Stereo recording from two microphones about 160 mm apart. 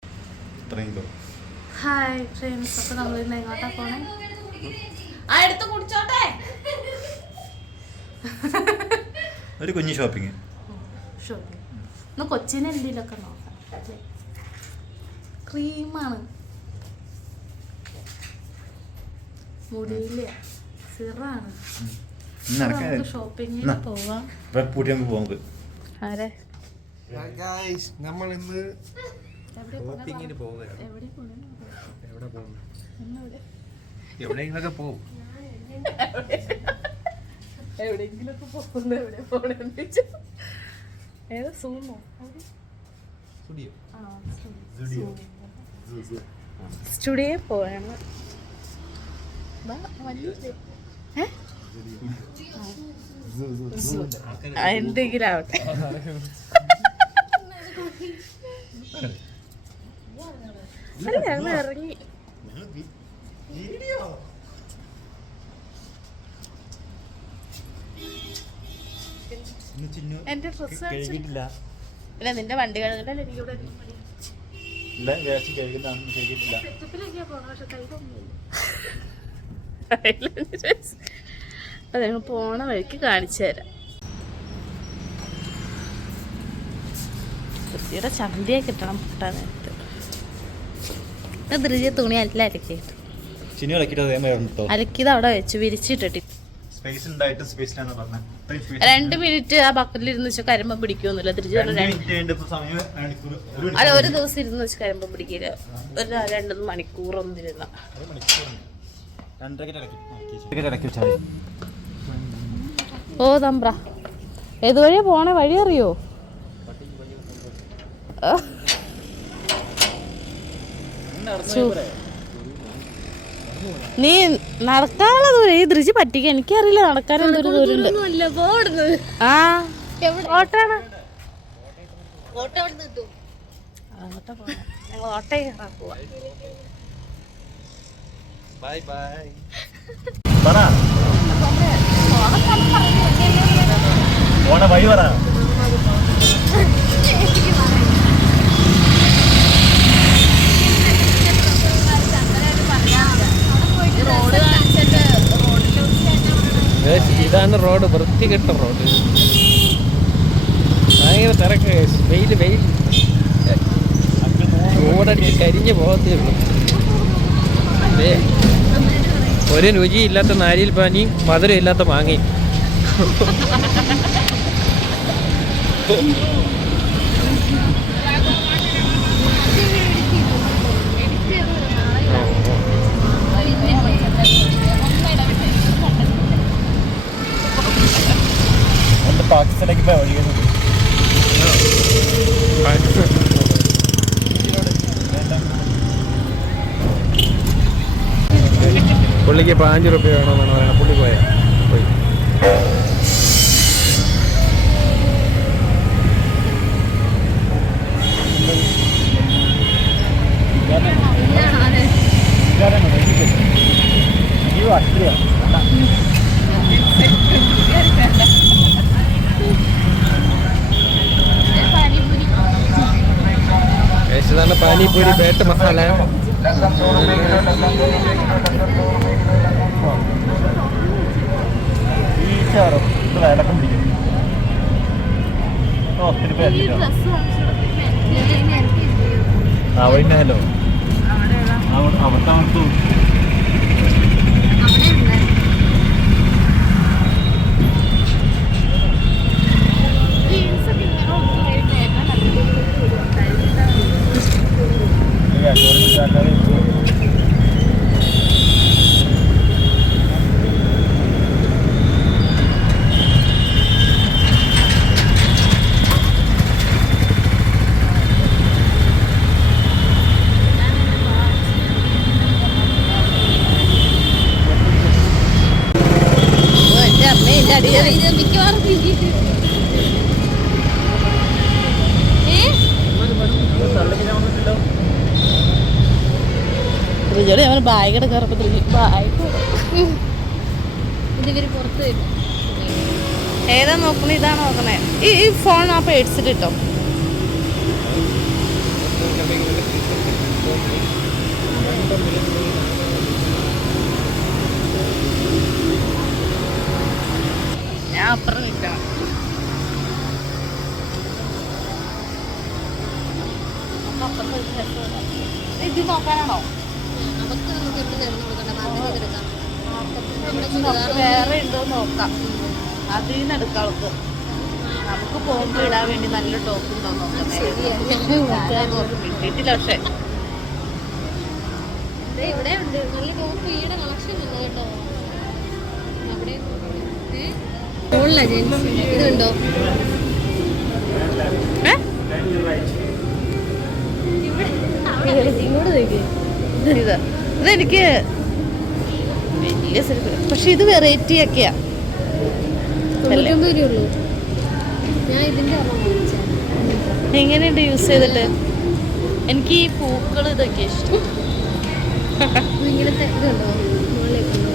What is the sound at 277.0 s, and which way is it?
Vehicle, 25° right (ahead or behind).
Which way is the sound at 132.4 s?
35° right (ahead or behind).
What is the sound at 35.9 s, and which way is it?
Speech, 15° left (ahead or behind).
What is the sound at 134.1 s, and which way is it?
Speech, 5° right (ahead or behind).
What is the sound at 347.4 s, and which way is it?
Speech, 5° right (ahead or behind).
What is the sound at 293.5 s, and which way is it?
Speech, 5° right (ahead or behind).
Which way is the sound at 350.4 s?
25° right (ahead or behind).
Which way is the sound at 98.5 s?
Centre (ahead or behind).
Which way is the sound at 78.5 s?
15° left (ahead or behind).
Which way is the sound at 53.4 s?
30° right (ahead or behind).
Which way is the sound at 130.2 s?
10° right (ahead or behind).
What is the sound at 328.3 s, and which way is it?
Speech, 10° right (ahead or behind).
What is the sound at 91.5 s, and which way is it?
A woman's voice, 10° right (ahead or behind).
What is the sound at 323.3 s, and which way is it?
Speech, 10° right (ahead or behind).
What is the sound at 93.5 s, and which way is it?
Speech, 70° right (ahead or behind).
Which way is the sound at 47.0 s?
10° left (ahead or behind).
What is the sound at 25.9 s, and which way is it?
Speech, 10° left (ahead or behind).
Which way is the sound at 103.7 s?
10° right (ahead or behind).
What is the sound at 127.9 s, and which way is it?
Speech, 90° right.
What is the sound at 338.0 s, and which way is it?
Speech, 90° right.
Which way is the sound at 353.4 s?
60° left (ahead or behind).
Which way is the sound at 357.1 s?
15° right (ahead or behind).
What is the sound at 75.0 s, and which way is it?
Speech, 25° right (ahead or behind).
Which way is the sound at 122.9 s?
55° left (ahead or behind).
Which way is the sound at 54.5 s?
5° left (ahead or behind).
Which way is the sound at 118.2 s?
15° left (ahead or behind).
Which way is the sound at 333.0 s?
40° right (ahead or behind).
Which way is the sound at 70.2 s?
5° right (ahead or behind).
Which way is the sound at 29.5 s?
25° left (ahead or behind).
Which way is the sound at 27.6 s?
35° right (ahead or behind).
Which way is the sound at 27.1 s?
20° right (ahead or behind).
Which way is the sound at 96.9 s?
20° right (ahead or behind).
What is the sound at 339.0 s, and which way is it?
Speech, 65° right (ahead or behind).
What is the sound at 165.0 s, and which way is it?
Speech, 15° right (ahead or behind).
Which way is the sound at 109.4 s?
30° left (ahead or behind).